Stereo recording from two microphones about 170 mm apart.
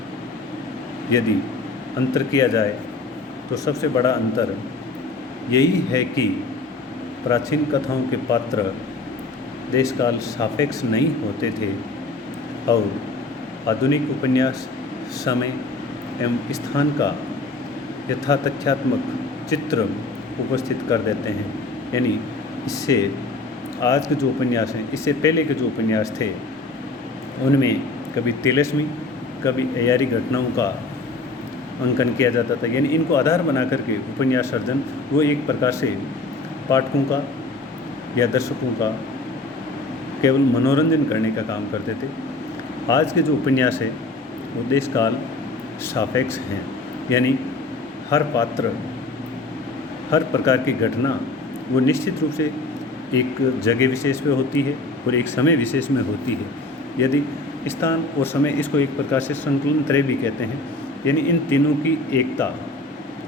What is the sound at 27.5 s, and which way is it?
Speech, 20° left (ahead or behind).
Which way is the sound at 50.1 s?
15° left (ahead or behind).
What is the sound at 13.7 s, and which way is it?
Speech, 20° left (ahead or behind).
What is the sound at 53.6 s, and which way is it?
Speech, 15° left (ahead or behind).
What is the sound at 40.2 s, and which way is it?
Speech, 20° left (ahead or behind).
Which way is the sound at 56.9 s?
15° left (ahead or behind).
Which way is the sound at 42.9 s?
15° left (ahead or behind).